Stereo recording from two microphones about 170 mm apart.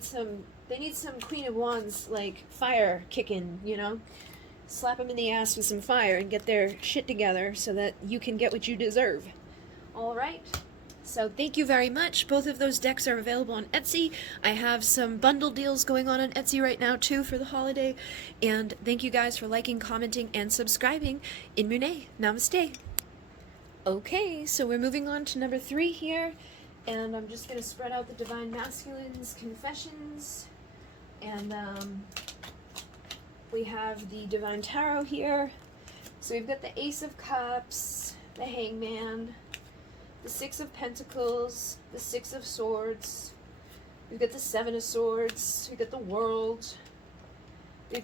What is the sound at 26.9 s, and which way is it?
A woman's voice, 25° right (ahead or behind).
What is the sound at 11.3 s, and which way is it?
A woman's voice, 45° right (ahead or behind).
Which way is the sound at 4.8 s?
35° right (ahead or behind).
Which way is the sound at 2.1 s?
35° right (ahead or behind).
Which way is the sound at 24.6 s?
80° right.